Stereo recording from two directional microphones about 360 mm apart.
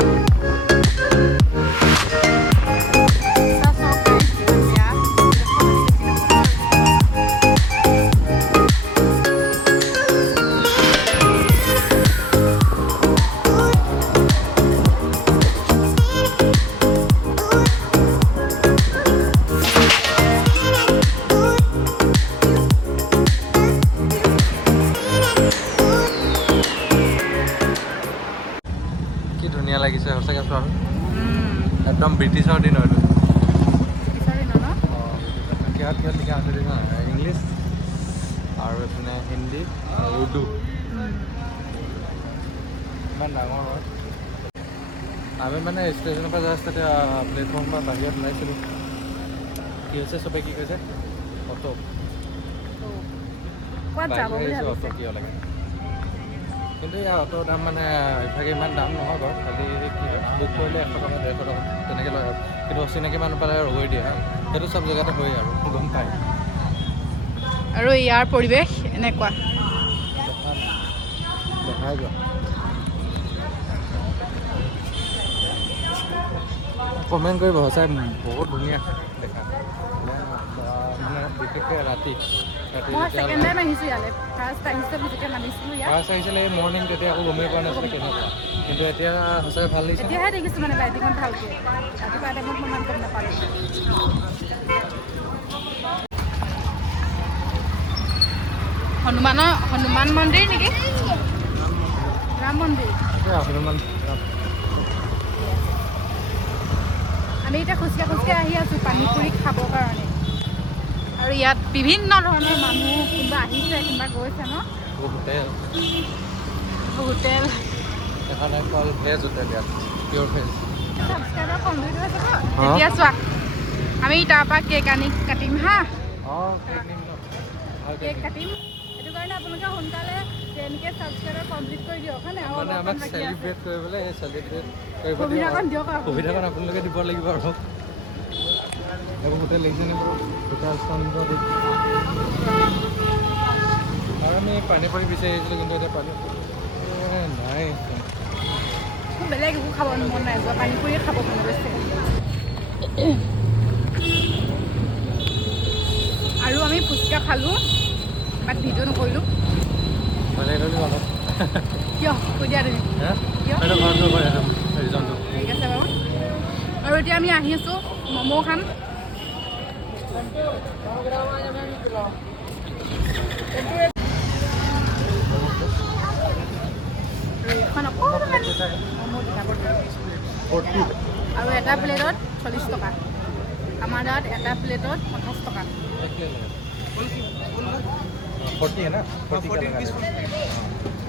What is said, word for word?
লাগিছে সঁচাকৈ চোৱা একদম ব্ৰিটিছৰ দিন হয়তো কিহত কিহত লিখা আছে দেখা ইংলিছ আৰু এইপিনে হিন্দী আৰু উৰ্দু ইমান ডাঙৰ হয় আমি মানে ষ্টেচনৰ পৰা জাষ্ট এতিয়া প্লেটফৰ্মৰ বাহিৰত ওলাইছিলোঁ কি হৈছে চবে কি কৈছে অটো অটো কিয় লাগে কিন্তু ইয়াৰ অটোৰ দাম মানে ইভাগে ইমান দাম নহয় বাৰু খালি কি হয় বুক কৰিলে এশ টকা ডেৰশ টকা তেনেকৈ লয় আৰু কিন্তু অচিনাকি মানুহ পালে ৰগৈ দিয়ে হা সেইটো চব জেগাতে হয় আৰু গম পায় আৰু ইয়াৰ পৰিৱেশ এনেকুৱা দেখাই যোৱা কমেণ্ট কৰিব সঁচাই বহুত ধুনীয়া দেখা মানে বিশেষকৈ ৰাতি ফাৰ্ষ্ট আহিছিলে এই মৰ্ণিং তেতিয়া আকৌ গমেই পোৱা নাছিলে কেনেকুৱা কিন্তু এতিয়া সঁচাকৈ ভাল লাগিছে এতিয়াহে দেখিছোঁ মানে লাইটিংখন ভালকৈ ৰাতিপুৱা টাইমত মই ইমান গম নাপালোঁ হনুমানৰ হনুমান মন্দিৰ নেকি ৰাম মন্দিৰ হনুমান আমি এতিয়া খোজকাঢ়ি খোজকাঢ়ি আহি আছোঁ পানী পুৰি খাবৰ কাৰণে আৰু ইয়াত বিভিন্ন ধৰণৰ মানুহ কোনোবা আহিছে কোনোবা গৈছে ন হোটেল হোটেল এখন অকল ভেজ হোটেল ইয়াত পিয়'ৰ ভেজ ছাবস্ক্ৰাইবাৰ কমপ্লিট হৈছে তো এতিয়া চোৱা আমি তাৰপৰা কেক আনি কাটিম হা অঁ কেক কাটিম সেইটো কাৰণে আপোনালোকে সোনকালে তেনেকৈ ছাবস্ক্ৰাইবাৰ কমপ্লিট কৰি দিয়ক হয় নাই মানে আমাক চেলিব্ৰেট কৰিবলৈ সেই চেলিব্ৰেট সুবিধাকণ দিয়ক আৰু সুবিধাকণ আপোনালোকে দিব লাগিব আৰু এইবোৰ হোটেল লিখিছে হোটেল চন্দ্ৰ আৰু আমি পানী পুৰি বিচাৰি আহিছিলোঁ কিন্তু এতিয়া পানী নাই বেলেগ একো খাব মন নাই যোৱা পানী পুৰিয়ে খাব মন গৈছে আৰু আমি ফুচকা খালোঁ বাট ভিডিঅ' নকৰিলোঁ মানে অলপ কিয় কৈ দিয়া তুমি কিয় ঠিক আছে বাৰু আৰু এতিয়া আমি আহি আছোঁ ম'ম' খাম আৰু এটা প্লেটত চল্লিছ টকা আমাৰ তাত এটা প্লেটত পঞ্চাছ টকা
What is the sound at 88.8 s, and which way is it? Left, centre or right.
Speech, centre.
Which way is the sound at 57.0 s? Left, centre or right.
Centre.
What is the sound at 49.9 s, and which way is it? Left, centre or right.
Speech, centre.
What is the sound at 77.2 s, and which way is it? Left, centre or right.
Speech, centre.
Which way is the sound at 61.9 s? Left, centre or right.
Centre.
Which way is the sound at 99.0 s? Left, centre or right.
Centre.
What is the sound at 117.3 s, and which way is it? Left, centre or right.
Speech, centre.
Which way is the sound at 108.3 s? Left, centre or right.
Centre.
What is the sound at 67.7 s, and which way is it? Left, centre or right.
Speech, centre.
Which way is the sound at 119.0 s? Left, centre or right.
Centre.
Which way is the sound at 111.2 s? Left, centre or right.
Centre.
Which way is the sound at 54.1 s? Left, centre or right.
Centre.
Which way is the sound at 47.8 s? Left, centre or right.
Left.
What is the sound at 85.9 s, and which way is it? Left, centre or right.
Speech, centre.